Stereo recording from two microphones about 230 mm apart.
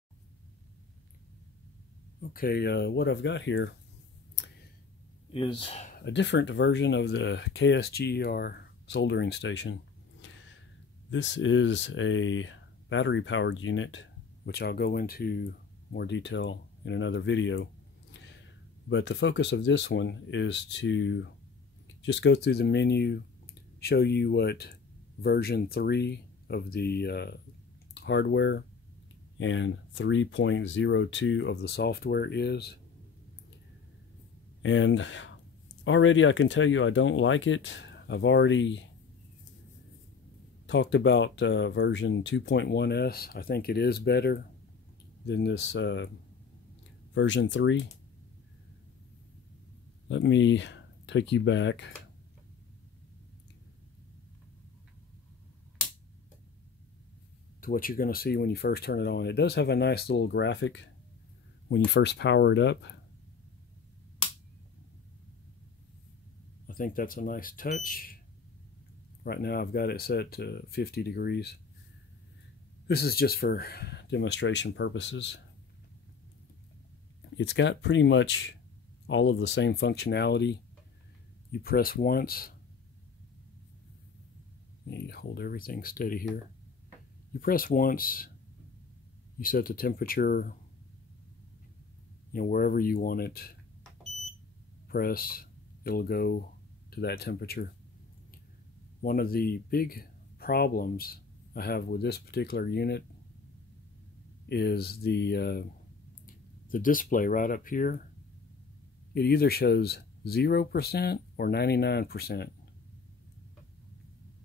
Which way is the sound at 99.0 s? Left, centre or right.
Left.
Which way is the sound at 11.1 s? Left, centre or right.
Left.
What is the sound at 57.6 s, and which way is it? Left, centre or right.
Speech, left.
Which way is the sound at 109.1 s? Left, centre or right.
Left.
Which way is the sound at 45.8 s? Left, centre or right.
Left.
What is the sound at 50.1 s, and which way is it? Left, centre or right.
Speech, left.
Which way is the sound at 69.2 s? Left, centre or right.
Left.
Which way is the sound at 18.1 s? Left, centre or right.
Left.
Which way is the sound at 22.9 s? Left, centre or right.
Left.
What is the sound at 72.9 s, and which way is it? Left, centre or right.
Speech, left.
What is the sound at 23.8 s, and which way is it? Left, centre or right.
Speech, left.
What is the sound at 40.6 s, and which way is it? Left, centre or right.
Speech, left.